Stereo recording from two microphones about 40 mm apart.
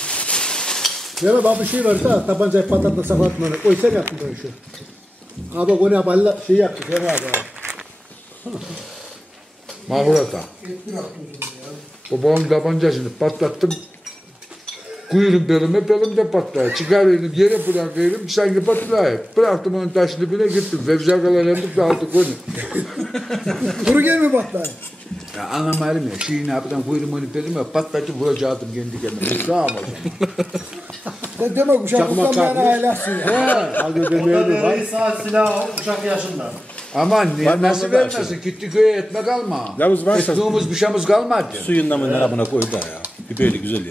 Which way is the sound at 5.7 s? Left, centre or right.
Right.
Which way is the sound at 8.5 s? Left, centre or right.
Centre.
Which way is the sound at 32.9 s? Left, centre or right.
Left.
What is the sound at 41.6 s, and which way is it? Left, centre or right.
A man's voice, left.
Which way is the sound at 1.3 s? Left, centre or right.
Right.